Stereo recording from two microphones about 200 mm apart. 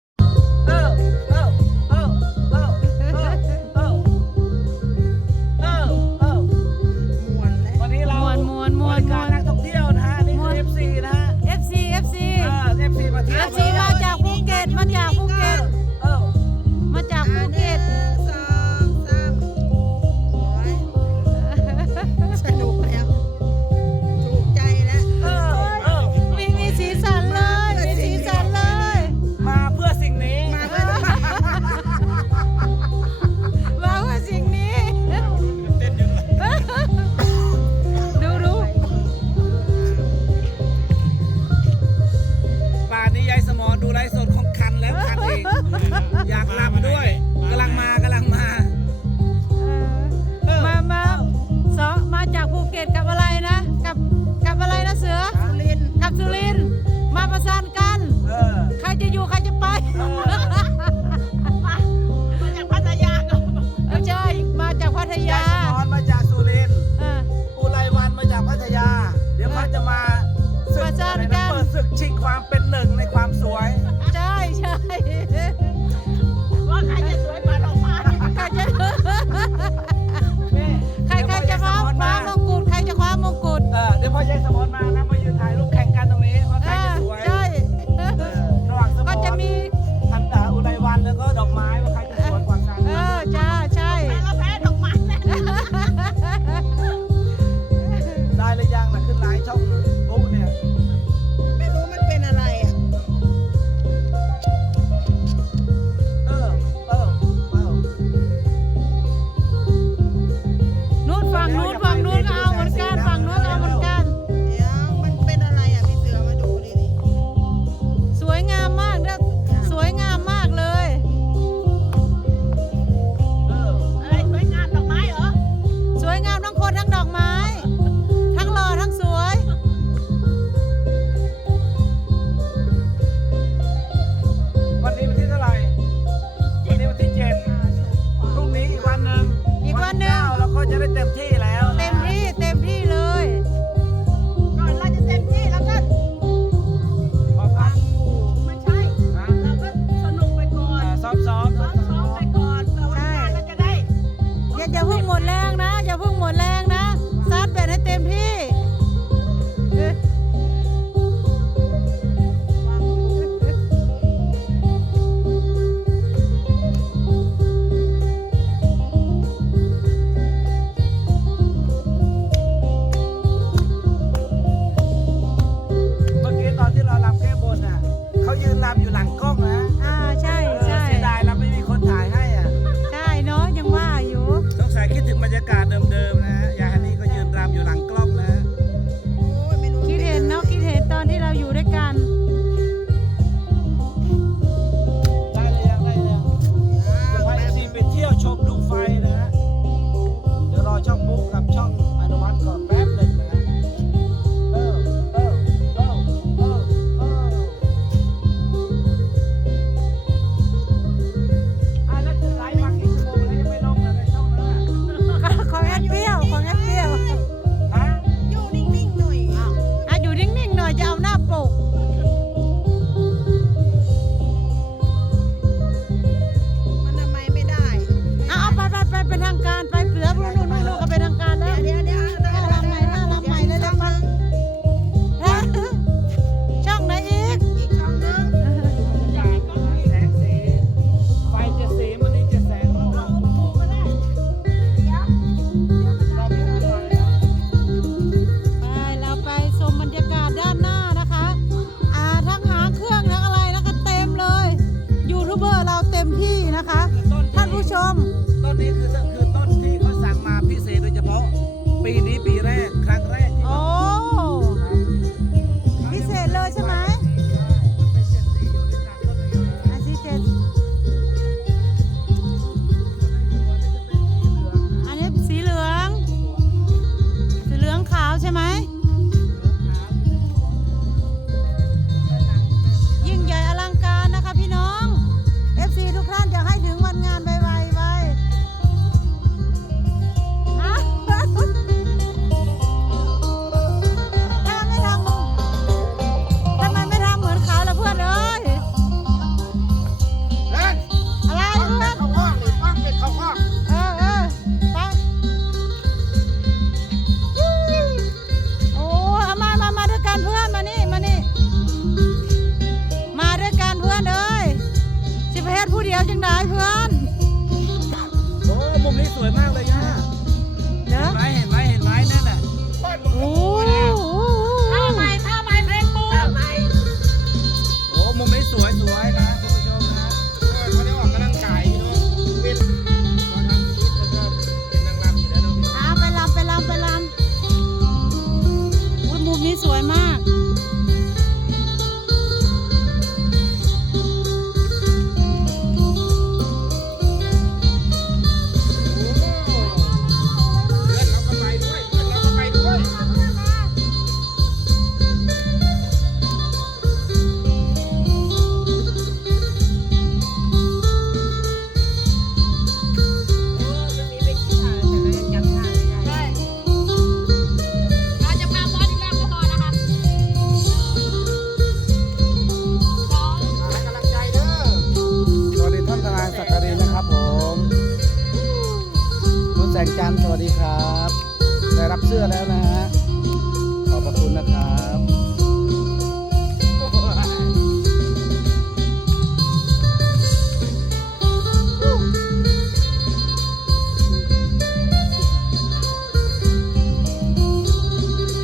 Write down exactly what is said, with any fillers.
อยากรำด้วยกำลังมากำลังมามามาสองมาจากภูเก็ตกับอะไรนะกับกับอะไรนะเสือกับสุรินทร์มาประสานกันใครจะอยู่ใครจะไปมาจากพัทยาก็ใช่มาจากพัทยามาจากสุรินทร์อุไรวันมาจากพัทยาเดี๋ยวเขาจะมาประสานกันเปิดศึกชิงความเป็นหนึ่งในความสวยใช่ใช่ว่าใครจะสวยมาลงมาใครจะใครใครจะคว้ามงกุฎใครจะคว้ามงกุฎเดี๋ยวพอยายสมรมานะมายืนถ่ายรูปแข่งกันตรงนี้ว่าใครจะสวยใช่ระหว่างสมรก็จะมีทันตาอุไรวันแล้วก็ดอกไม้ว่าใครจะสวยกว่ากันเออใช่ใช่ก็แพ้ดอกไม้ได้เลยยังนะขึ้นไลน์ช่องปุ๊เนี่ยไม่รู้มันเป็นอะไรอ่ะเออเออเออนู้นฝั่งนู้นฝั่งนู้นก็เอาเหมือนกันฝั่งนู้นเอาเหมือนกันเดี๋ยวมันเป็นอะไรอ่ะพี่เสือมาดูดิสวยงามมากนะสวยงามมากเลยเอออะไรสวยงามดอกไม้เหรอสวยงามทั้งคนทั้งดอกไม้ทั้งหล่อทั้งสวยวันนี้วันที่เท่าไหร่วันนี้วันที่เจ็ดพรุ่งนี้อีกวันหนึ่งอีกวันหนึ่งเราก็จะได้เต็มที่แล้วเต็มที่เต็มที่เลยก่อนเราจะเต็มที่แล้วก็พอพักไม่ใช่เราก็สนุกไปก่อนซ้อมซ้อมซ้อมซ้อมไปก่อนแต่วันนี้เราจะได้อย่าอย่าพึ่งหมดแรงนะอย่าพึ่งหมดแรงนะซัดแบบให้เต็มที่ยืนรำอยู่หลังกล้องนะอ่าใช่ใช่เสียดายเราไม่มีคนถ่ายให้อ่ะใช่เนาะยังว่าอยู่สงสัยคิดถึงบรรยากาศเดิมๆนะยายฮันนี่ก็ยืนรำอยู่หลังกล้องนะคิดเห็นเนาะคิดเห็นตอนที่เราอยู่ด้วยกันได้เลยยังได้เลยจะพาเอฟซีไปเที่ยวชมดูไฟนะฮะเดี๋ยวรอช่องบุ๊กกับช่องอนุวัฒน์ แป๊บหนึ่งนะเออเออเออเออเอออ่ะแล้วจะไลฟ์มากี่ชั่วโมงแล้วยังไม่ลงเลยในช่องนั้นอ่ะของแอดเปรี้ยวของแอดเปรี้ยวฮะอยู่นิ่งๆหน่อยอ่ะอยู่นิ่งๆหน่อยจะเอาหน้าปกไปทางการไปเสือพวกนู้นนู้นก็ไปทางการแล้วเดี๋ยวเดี๋ยวหน้าลำใหม่หน้าลำใหม่แล้วจะมาช่องไหนอีกอีกช่องนึงจ่ายก็ให้แสงสีไฟจะสีมันนี่จะแสงเอาเอาถูกก็ได้เดี๋ยวเดี๋ยวมันรอพี่หน่อยนะไปเราไปชมบรรยากาศด้านหน้านะคะอ่าทั้งหางเครื่องทั้งอะไรแล้วก็เต็มเลยยูทูบเบอร์เราเต็มที่นะคะท่านผู้ชมต้นนี้คือคือต้นที่เขาสั่งมาพิเศษโดยเฉพาะปีนี้ปีแรกครั้งแรกโอ้พิเศษเลยใช่ไหมอาชีเจ็ดอันนี้สีเหลืองสีเหลืองขาวใช่ไหมยิ่งใหญ่อลังการนะคะพี่น้อง เอฟ ซี ทุกท่านอยากให้ถึงวันงานไวๆไวจังได้เพื่อนโอ้มุมนี้สวยมากเลยย่าเห็นไหมเห็นไหมเห็นไหมนั่นแหละโอ้ท่าใหม่ท่าใหม่เพลงปูท่าใหม่โอ้มุมนี้สวยสวยนะคุณผู้ชมนะเขาได้ออกกำลังกายเนาะเป็นตอนทำคลิปแล้วก็เป็นนางรำอยู่แล้วน้องพี่อ่าไปรำไปรำไปรำโอ้มุมนี้สวยมากแสงจันทร์สวัสดีครับได้รับเสื้อแล้วนะฮะขอบพระคุณนะครับ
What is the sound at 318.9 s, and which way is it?
Music, 60° left (ahead or behind).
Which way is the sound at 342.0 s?
55° right (ahead or behind).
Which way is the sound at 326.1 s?
10° right (ahead or behind).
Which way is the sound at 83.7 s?
25° left (ahead or behind).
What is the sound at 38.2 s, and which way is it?
Music, 5° right (ahead or behind).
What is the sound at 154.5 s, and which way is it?
Music, 15° left (ahead or behind).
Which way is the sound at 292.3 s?
30° left (ahead or behind).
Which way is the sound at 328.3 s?
65° left (ahead or behind).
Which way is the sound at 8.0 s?
5° left (ahead or behind).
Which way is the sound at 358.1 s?
55° right (ahead or behind).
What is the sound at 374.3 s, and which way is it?
Music, 20° right (ahead or behind).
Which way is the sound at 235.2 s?
Centre (ahead or behind).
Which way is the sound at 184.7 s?
65° left (ahead or behind).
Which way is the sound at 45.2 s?
15° left (ahead or behind).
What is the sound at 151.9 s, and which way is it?
Music, 10° right (ahead or behind).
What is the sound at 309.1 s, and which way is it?
Music, 5° right (ahead or behind).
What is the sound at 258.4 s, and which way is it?
Music, 55° left (ahead or behind).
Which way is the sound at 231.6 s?
50° right (ahead or behind).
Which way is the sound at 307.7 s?
50° right (ahead or behind).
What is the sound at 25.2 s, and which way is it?
Music, 10° left (ahead or behind).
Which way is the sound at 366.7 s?
55° right (ahead or behind).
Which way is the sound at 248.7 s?
25° left (ahead or behind).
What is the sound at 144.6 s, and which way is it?
Music, 10° right (ahead or behind).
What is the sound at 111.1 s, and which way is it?
Music, 5° left (ahead or behind).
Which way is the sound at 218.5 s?
40° right (ahead or behind).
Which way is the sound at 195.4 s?
40° left (ahead or behind).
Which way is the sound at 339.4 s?
30° right (ahead or behind).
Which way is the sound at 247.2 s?
40° right (ahead or behind).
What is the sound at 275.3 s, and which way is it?
Music, 5° left (ahead or behind).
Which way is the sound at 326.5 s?
55° right (ahead or behind).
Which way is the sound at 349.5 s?
55° right (ahead or behind).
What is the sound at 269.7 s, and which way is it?
Music, 15° left (ahead or behind).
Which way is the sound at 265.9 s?
15° left (ahead or behind).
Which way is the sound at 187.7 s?
60° left (ahead or behind).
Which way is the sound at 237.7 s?
45° right (ahead or behind).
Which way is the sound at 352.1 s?
55° right (ahead or behind).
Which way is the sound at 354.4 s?
55° right (ahead or behind).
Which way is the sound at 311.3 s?
55° right (ahead or behind).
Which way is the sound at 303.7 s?
5° left (ahead or behind).